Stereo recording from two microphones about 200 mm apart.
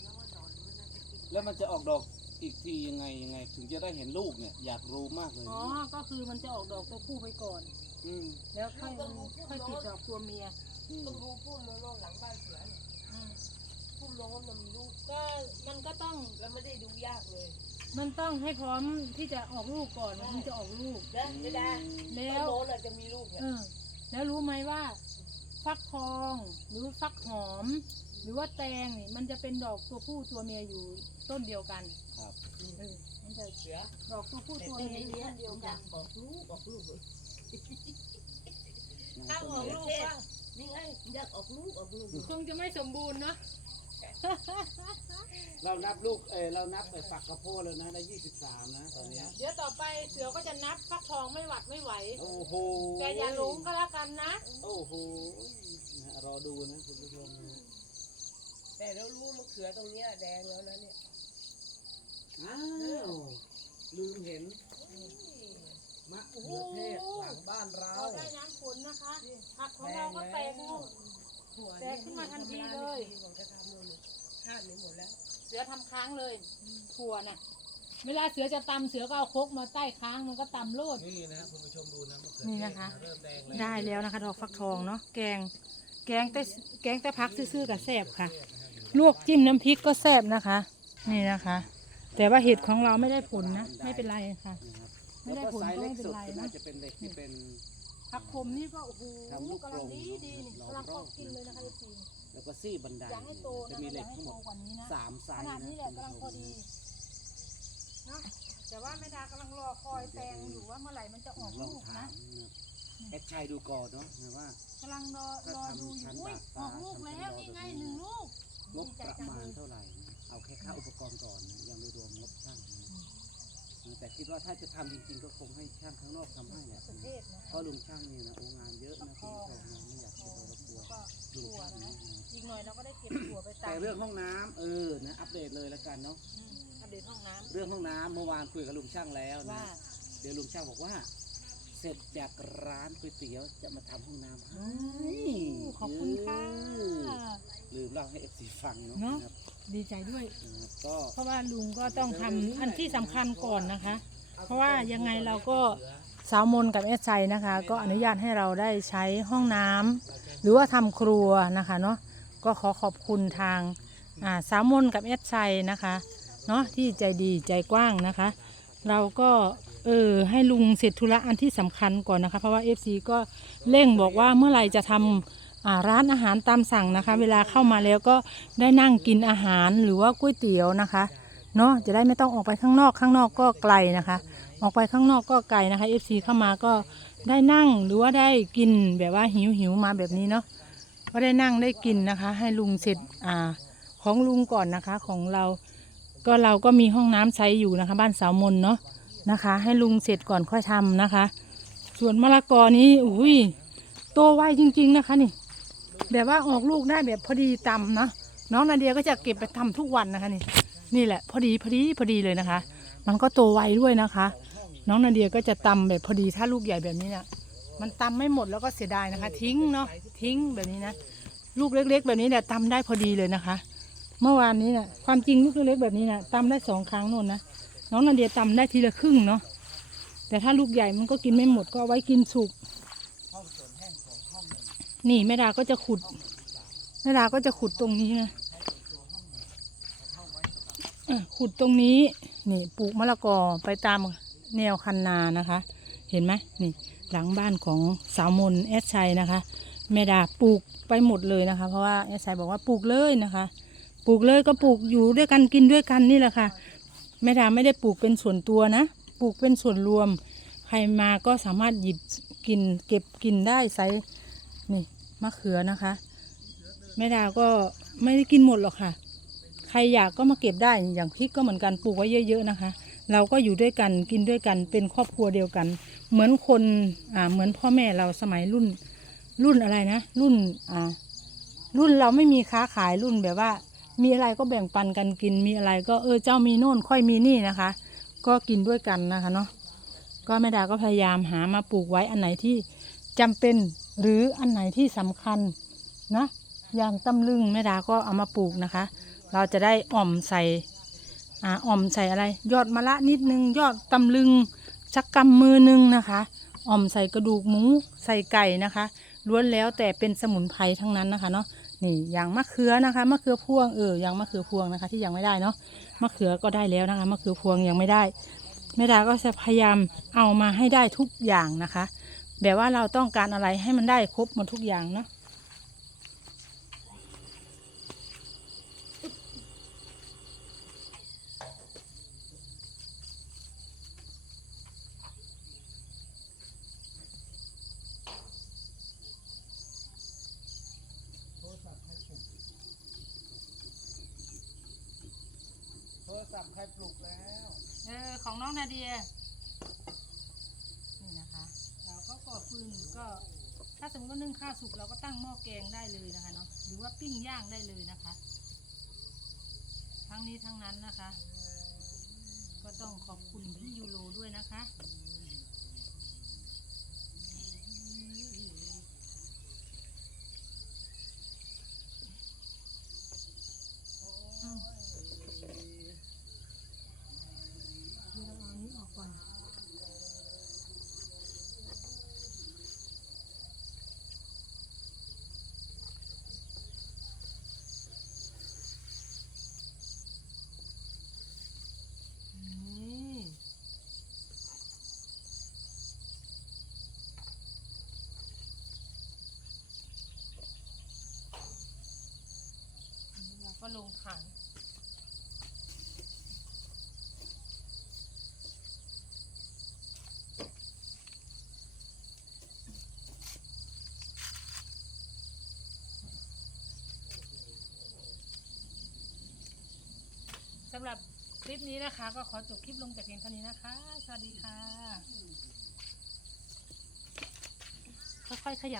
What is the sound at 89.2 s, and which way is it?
Speech, 35° right (ahead or behind).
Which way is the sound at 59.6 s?
60° left (ahead or behind).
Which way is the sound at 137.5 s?
60° right (ahead or behind).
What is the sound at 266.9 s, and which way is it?
Speech, 35° right (ahead or behind).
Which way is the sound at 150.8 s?
45° right (ahead or behind).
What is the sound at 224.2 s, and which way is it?
Speech, 20° right (ahead or behind).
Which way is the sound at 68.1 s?
20° right (ahead or behind).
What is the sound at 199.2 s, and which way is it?
Speech, 15° right (ahead or behind).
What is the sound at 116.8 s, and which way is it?
Speech, centre (ahead or behind).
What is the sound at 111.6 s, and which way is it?
Speech, 50° right (ahead or behind).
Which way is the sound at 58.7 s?
60° left (ahead or behind).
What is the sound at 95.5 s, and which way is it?
Snake, 60° right (ahead or behind).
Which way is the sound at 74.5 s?
60° left (ahead or behind).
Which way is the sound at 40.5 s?
35° left (ahead or behind).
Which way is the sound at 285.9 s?
30° right (ahead or behind).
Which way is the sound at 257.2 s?
35° right (ahead or behind).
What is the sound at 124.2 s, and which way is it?
Speech, 50° right (ahead or behind).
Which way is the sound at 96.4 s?
50° right (ahead or behind).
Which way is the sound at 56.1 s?
35° left (ahead or behind).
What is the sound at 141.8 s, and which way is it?
Speech, 55° right (ahead or behind).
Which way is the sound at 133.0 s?
60° right (ahead or behind).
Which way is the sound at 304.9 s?
5° right (ahead or behind).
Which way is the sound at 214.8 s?
30° right (ahead or behind).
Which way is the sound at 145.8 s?
50° right (ahead or behind).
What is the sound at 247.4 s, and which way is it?
Cricket, 35° right (ahead or behind).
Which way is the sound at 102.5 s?
55° right (ahead or behind).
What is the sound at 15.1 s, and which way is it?
Cricket, 30° right (ahead or behind).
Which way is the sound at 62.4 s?
55° left (ahead or behind).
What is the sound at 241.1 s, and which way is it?
Cricket, 35° right (ahead or behind).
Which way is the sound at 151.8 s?
40° right (ahead or behind).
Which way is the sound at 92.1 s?
35° right (ahead or behind).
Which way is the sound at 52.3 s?
40° left (ahead or behind).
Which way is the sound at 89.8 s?
20° right (ahead or behind).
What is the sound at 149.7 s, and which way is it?
Speech, 55° right (ahead or behind).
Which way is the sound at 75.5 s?
20° left (ahead or behind).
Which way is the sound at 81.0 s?
60° left (ahead or behind).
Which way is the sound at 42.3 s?
45° right (ahead or behind).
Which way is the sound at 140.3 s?
50° right (ahead or behind).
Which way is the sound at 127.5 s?
50° right (ahead or behind).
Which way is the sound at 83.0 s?
60° left (ahead or behind).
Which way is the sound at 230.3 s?
35° right (ahead or behind).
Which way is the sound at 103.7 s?
50° right (ahead or behind).